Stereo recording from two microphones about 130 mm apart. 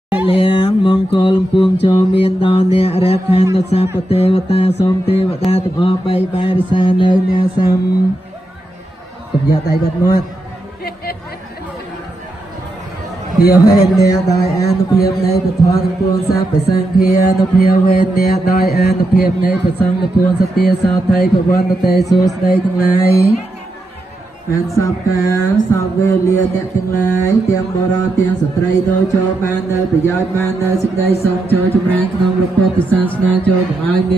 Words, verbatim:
mong mong call puông cho miền đòn nè ra khăn nó sa bát tê ta xôm tê và ta từng o bay bay xa nơi nè sam cùng giờ tay bật nuốt Hiếu hên nè đòi an nụ hiệp này bật thoa nụ buông xa bởi sang kia nụ hiếu hên nè đòi an nụ hiệp này bật sang nụ buông xa tia sao thấy bởi quan nụ tê xô đây từng này An sọc cá sọc về liền đẹp từng này tiếng bò đo tiếng sợi tray đôi cho ban nơi bởi giói ban nơi xích đây xong cho chúng ràng không lục bột từ sang sang cho mọi ai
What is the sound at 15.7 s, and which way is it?
A man's voice, 30° left (ahead or behind).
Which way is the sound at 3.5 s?
50° left (ahead or behind).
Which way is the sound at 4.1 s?
50° left (ahead or behind).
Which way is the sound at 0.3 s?
45° left (ahead or behind).